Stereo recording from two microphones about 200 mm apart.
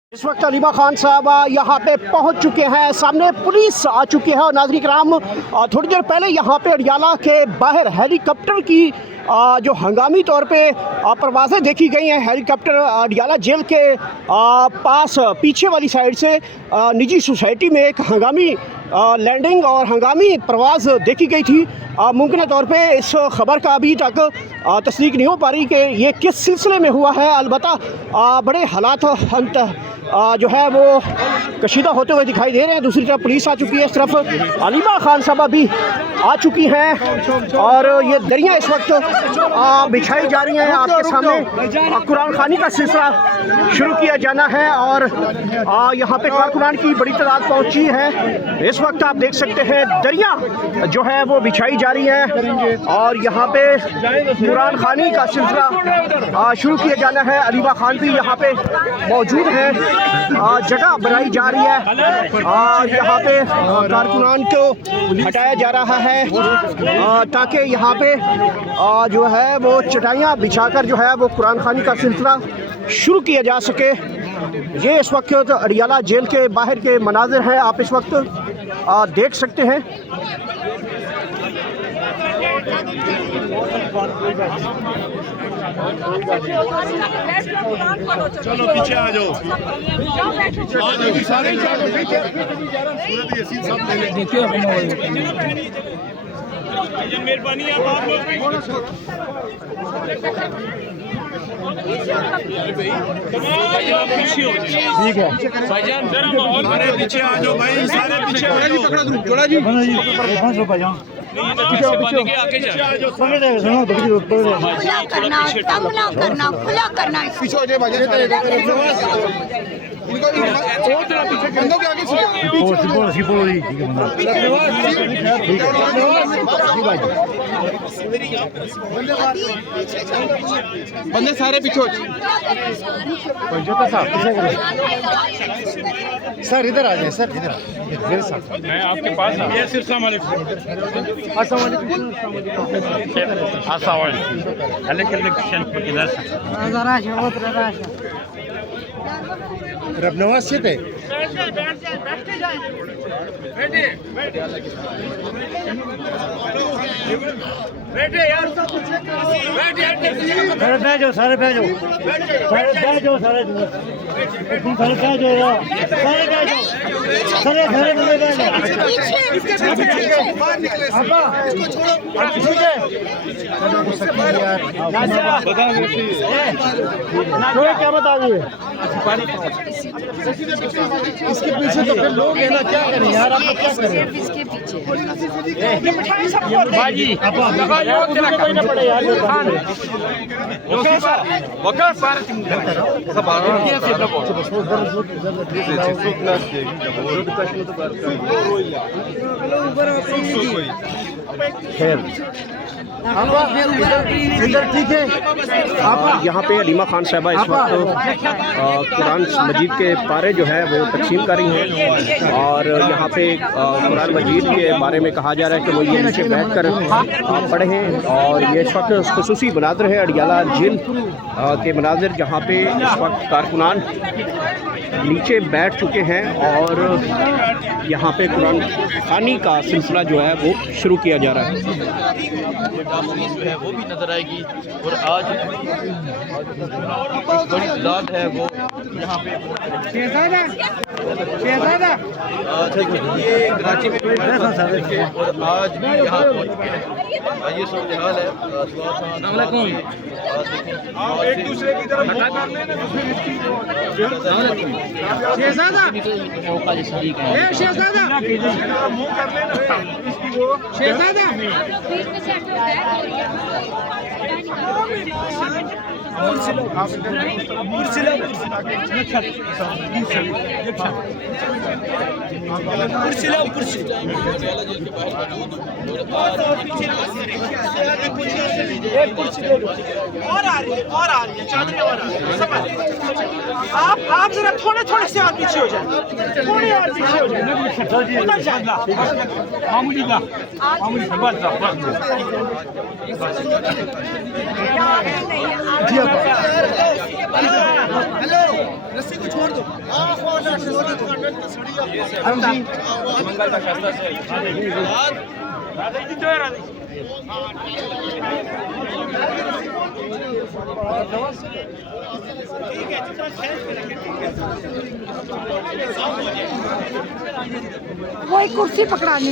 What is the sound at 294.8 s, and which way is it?
Speech, 15° left (ahead or behind).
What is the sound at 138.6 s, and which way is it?
Speech, 30° left (ahead or behind).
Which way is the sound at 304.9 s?
35° left (ahead or behind).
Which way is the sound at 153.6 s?
55° left (ahead or behind).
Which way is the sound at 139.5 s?
45° left (ahead or behind).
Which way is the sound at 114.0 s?
35° left (ahead or behind).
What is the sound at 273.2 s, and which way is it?
A man's voice, 40° left (ahead or behind).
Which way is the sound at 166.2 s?
40° left (ahead or behind).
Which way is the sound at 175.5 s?
50° right (ahead or behind).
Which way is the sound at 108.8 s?
65° right (ahead or behind).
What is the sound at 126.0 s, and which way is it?
Speech, 50° right (ahead or behind).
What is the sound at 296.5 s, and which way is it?
Chatter, 45° left (ahead or behind).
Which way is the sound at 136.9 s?
45° right (ahead or behind).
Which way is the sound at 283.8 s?
Centre (ahead or behind).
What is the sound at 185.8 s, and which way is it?
Speech, 40° right (ahead or behind).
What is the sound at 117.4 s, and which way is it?
Speech, 45° left (ahead or behind).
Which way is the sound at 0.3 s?
25° right (ahead or behind).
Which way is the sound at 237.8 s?
10° right (ahead or behind).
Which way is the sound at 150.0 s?
55° right (ahead or behind).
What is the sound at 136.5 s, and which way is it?
Speech, 45° right (ahead or behind).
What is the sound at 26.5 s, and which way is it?
A man's voice, 35° right (ahead or behind).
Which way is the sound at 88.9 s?
50° left (ahead or behind).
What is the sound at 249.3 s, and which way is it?
Speech, 60° right (ahead or behind).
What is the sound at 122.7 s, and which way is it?
Speech, 45° left (ahead or behind).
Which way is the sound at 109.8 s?
15° left (ahead or behind).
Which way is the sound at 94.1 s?
15° left (ahead or behind).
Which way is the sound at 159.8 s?
45° left (ahead or behind).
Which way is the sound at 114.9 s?
5° right (ahead or behind).